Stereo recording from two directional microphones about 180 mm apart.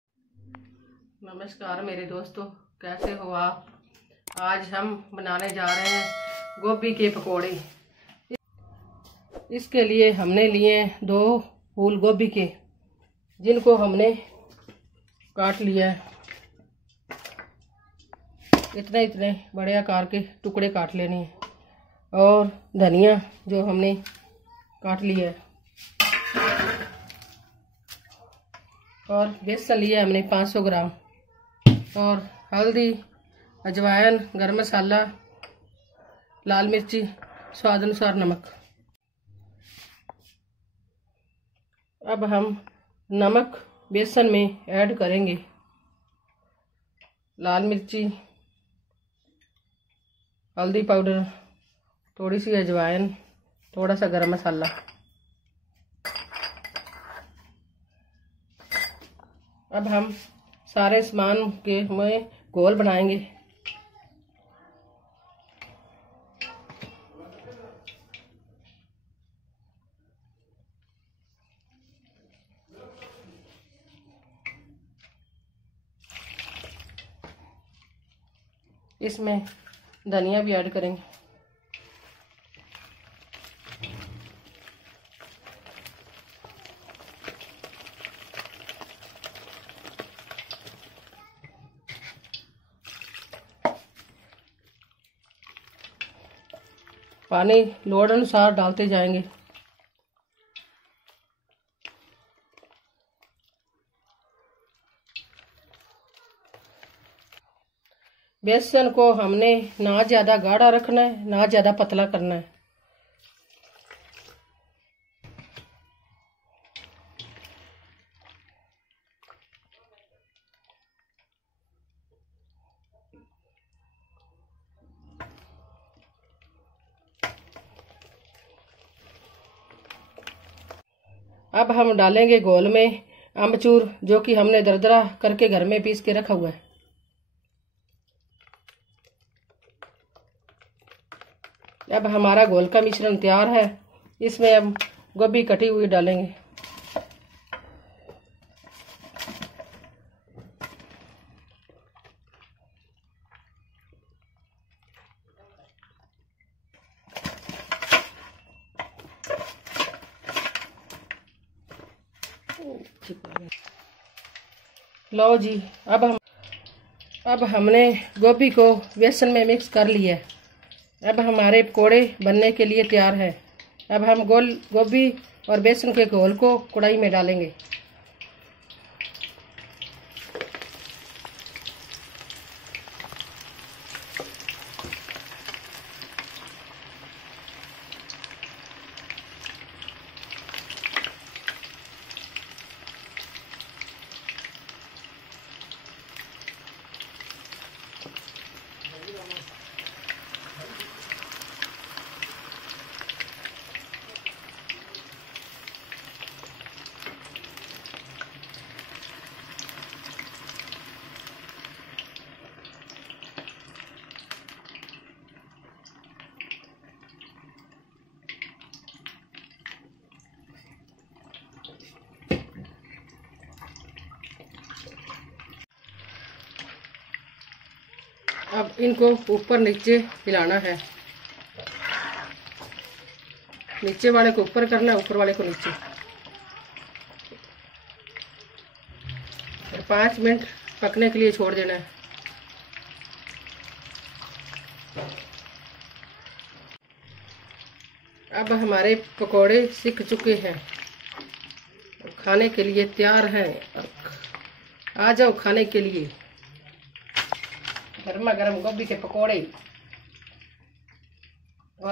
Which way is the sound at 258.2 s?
35° right (ahead or behind).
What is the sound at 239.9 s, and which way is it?
Speech, 65° right (ahead or behind).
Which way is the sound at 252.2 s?
65° right (ahead or behind).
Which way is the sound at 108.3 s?
35° right (ahead or behind).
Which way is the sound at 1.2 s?
Centre (ahead or behind).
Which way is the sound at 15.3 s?
30° right (ahead or behind).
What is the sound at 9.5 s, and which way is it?
Speech, 50° right (ahead or behind).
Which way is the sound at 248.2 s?
65° right (ahead or behind).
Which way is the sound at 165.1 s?
35° right (ahead or behind).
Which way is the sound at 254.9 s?
65° right (ahead or behind).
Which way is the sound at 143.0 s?
35° right (ahead or behind).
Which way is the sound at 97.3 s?
30° right (ahead or behind).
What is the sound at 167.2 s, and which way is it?
Speech, 60° right (ahead or behind).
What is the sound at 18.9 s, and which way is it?
Speech, 45° right (ahead or behind).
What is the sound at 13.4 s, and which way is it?
Speech, 30° right (ahead or behind).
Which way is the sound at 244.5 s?
Centre (ahead or behind).